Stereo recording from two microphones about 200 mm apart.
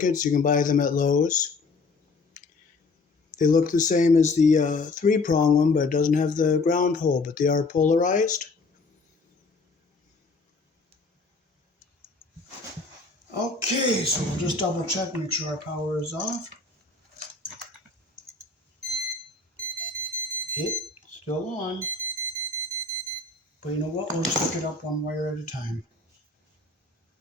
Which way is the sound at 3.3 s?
40° left (ahead or behind).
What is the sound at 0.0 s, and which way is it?
Speech, 40° left (ahead or behind).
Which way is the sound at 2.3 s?
40° left (ahead or behind).